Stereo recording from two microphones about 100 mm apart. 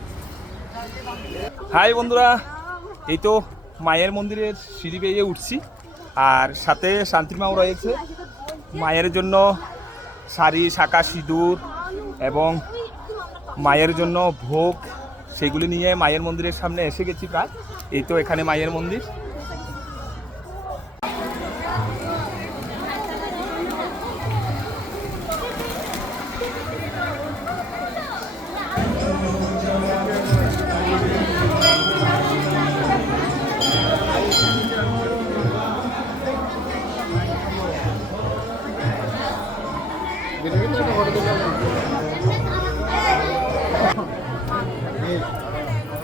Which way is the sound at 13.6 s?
25° right (ahead or behind).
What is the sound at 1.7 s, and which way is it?
Speech, 20° right (ahead or behind).